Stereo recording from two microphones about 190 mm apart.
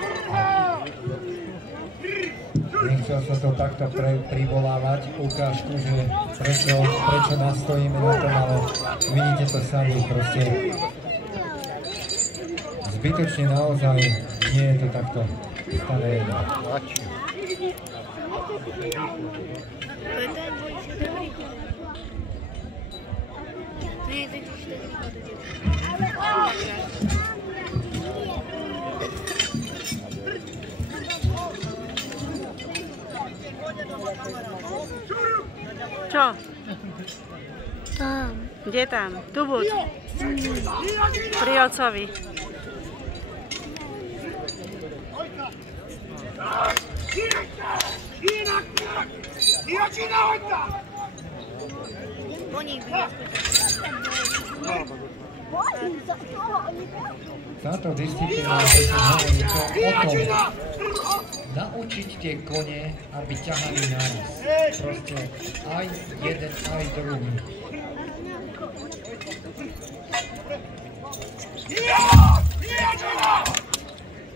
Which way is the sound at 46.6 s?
10° right (ahead or behind).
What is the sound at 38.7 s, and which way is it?
Speech, 5° right (ahead or behind).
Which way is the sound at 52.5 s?
35° right (ahead or behind).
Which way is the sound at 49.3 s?
10° right (ahead or behind).